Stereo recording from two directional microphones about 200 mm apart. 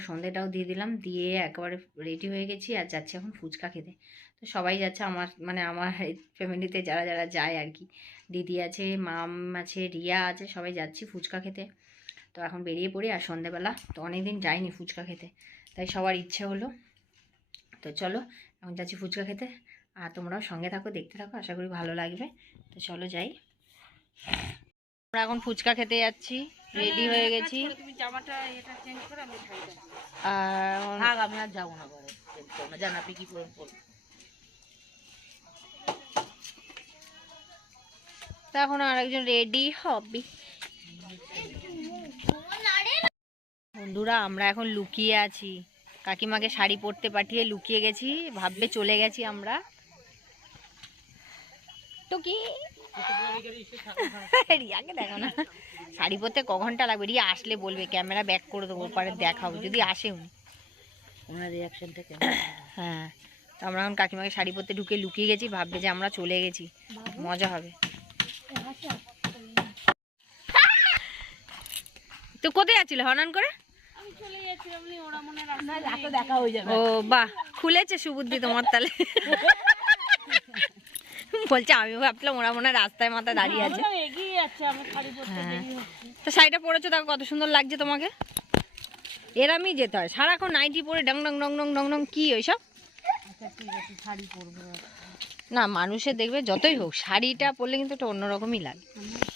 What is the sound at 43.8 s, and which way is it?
Speech, 5° right (ahead or behind).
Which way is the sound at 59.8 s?
5° right (ahead or behind).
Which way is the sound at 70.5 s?
15° right (ahead or behind).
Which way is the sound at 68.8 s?
5° right (ahead or behind).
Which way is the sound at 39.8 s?
Centre (ahead or behind).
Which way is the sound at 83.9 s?
30° right (ahead or behind).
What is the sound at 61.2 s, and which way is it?
Speech, 40° left (ahead or behind).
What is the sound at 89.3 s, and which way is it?
Speech, 5° right (ahead or behind).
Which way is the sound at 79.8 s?
Centre (ahead or behind).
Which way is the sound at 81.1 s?
Centre (ahead or behind).